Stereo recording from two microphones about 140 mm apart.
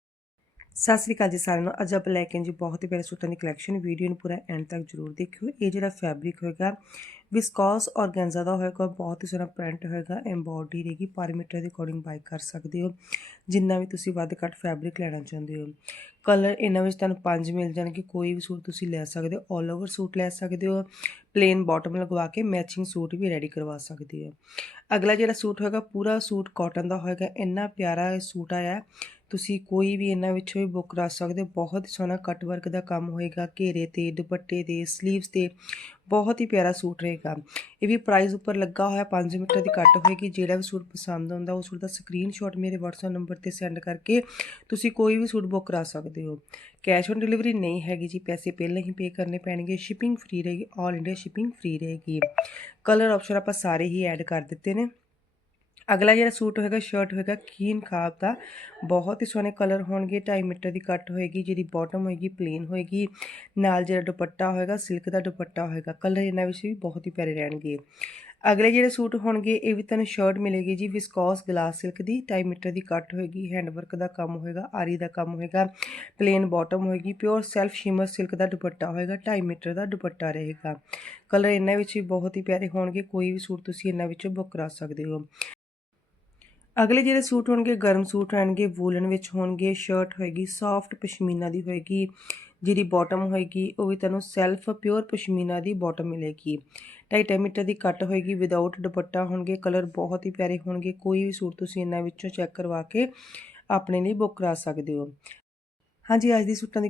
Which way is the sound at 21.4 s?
5° left (ahead or behind).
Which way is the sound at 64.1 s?
10° left (ahead or behind).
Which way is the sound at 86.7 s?
20° left (ahead or behind).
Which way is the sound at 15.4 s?
15° left (ahead or behind).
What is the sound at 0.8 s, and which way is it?
Speech, 25° left (ahead or behind).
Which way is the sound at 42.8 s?
5° left (ahead or behind).